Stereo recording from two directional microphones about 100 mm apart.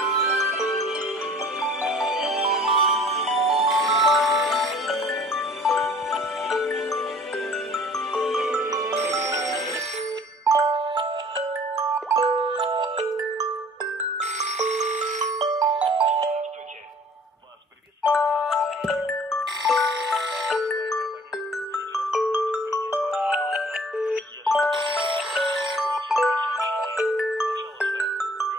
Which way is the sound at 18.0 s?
Centre (ahead or behind).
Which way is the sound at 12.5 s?
55° right (ahead or behind).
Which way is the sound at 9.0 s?
30° right (ahead or behind).